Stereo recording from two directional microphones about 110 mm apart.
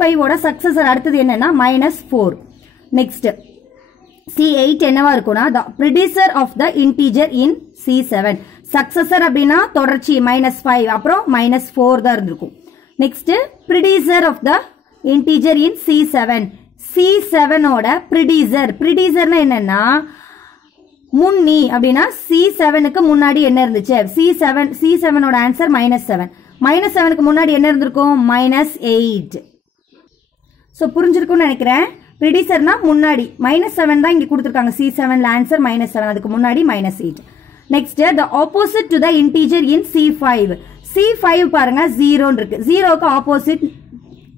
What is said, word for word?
ஃபைவோட successor அடுத்தது என்னன்னா minus four. Next C eight என்னவா இருக்கும்னா the predecessor of the integer in C seven. Successor அப்படின்னா தொடர்ச்சி மைனஸ் ஃபைவ் அப்புறம் மைனஸ் ஃபோர் தான் இருந்திருக்கும். Next predecessor of the integer in C seven. C seven ஓட predecessor predecessorனா என்னன்னா முன்னி அப்படின்னா சி செவனுக்கு முன்னாடி என்ன இருந்துச்சு C seven C செவனோட answer minus seven. Minus செவனுக்கு முன்னாடி என்ன இருந்திருக்கும் மைனஸ் எயிட். ஸோ புரிஞ்சிருக்கும்னு நினைக்கிறேன். ப்ரிடிசர்னா முன்னாடி மைனஸ் செவன் தான் இங்க கொடுத்துருக்காங்க. சி செவன்ல ஆன்சர் மைனஸ் செவன், அதுக்கு முன்னாடி minus eight. Next the opposite to the integer in C five. C five பாருங்க ஜீரோன்னு இருக்கு. ஜீரோக்கு ஆப்போசிட்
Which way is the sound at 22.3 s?
25° left (ahead or behind).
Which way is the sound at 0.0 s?
25° left (ahead or behind).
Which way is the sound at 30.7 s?
25° left (ahead or behind).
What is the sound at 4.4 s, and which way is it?
A woman's voice, 25° left (ahead or behind).